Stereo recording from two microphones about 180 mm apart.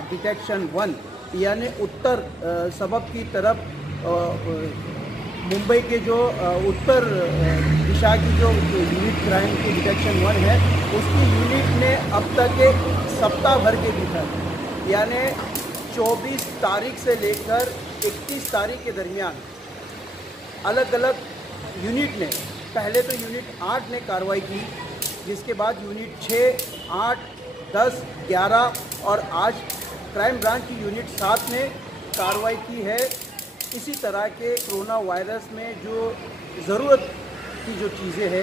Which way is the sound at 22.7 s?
15° left (ahead or behind).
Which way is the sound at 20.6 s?
20° left (ahead or behind).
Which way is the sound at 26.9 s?
20° left (ahead or behind).